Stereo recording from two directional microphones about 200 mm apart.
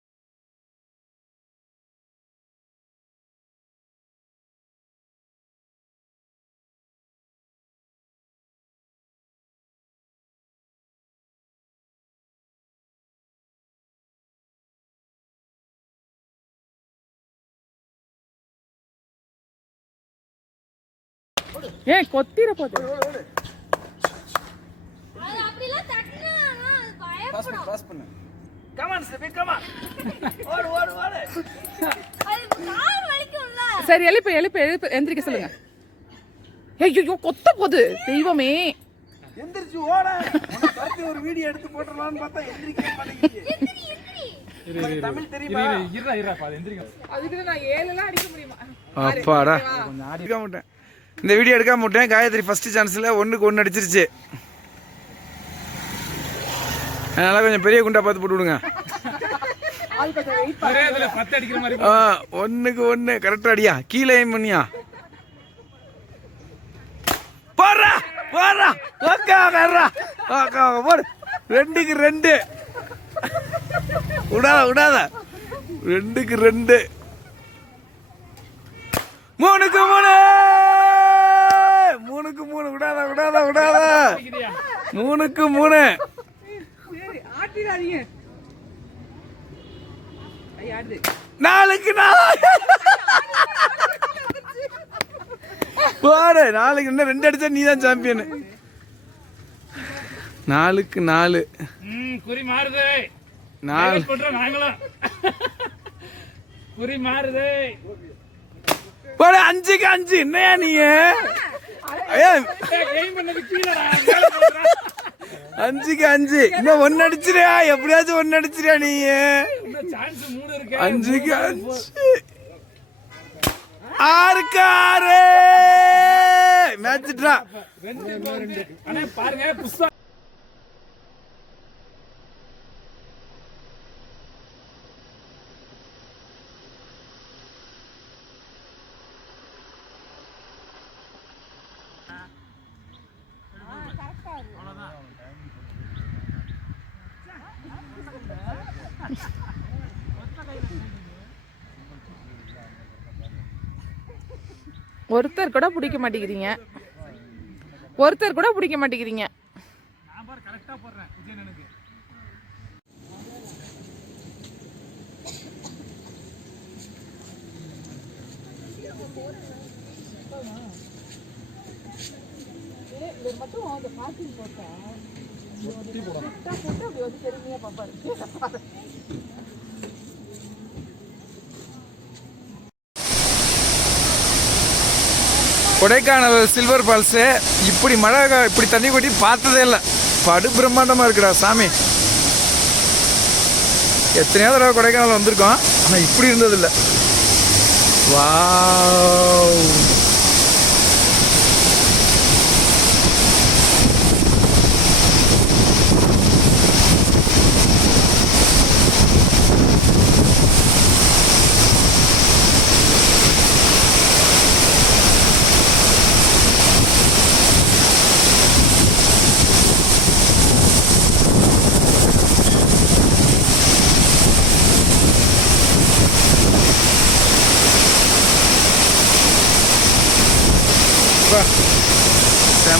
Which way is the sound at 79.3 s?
5° right (ahead or behind).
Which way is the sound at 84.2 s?
40° left (ahead or behind).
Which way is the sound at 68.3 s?
5° left (ahead or behind).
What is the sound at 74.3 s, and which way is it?
Speech, centre (ahead or behind).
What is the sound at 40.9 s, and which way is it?
A man's voice, 10° left (ahead or behind).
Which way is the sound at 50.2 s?
Centre (ahead or behind).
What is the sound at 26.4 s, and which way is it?
Baby cry, 20° right (ahead or behind).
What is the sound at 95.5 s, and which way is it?
Speech, 30° right (ahead or behind).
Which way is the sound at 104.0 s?
45° left (ahead or behind).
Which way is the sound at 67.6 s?
Centre (ahead or behind).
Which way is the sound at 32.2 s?
10° right (ahead or behind).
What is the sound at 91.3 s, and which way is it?
Speech, centre (ahead or behind).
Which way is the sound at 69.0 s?
5° right (ahead or behind).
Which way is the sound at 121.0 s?
Centre (ahead or behind).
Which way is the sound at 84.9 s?
10° right (ahead or behind).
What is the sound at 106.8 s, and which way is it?
A man's voice, 40° left (ahead or behind).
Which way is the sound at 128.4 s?
40° left (ahead or behind).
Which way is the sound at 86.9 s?
50° left (ahead or behind).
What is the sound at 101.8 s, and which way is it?
Speech, 45° left (ahead or behind).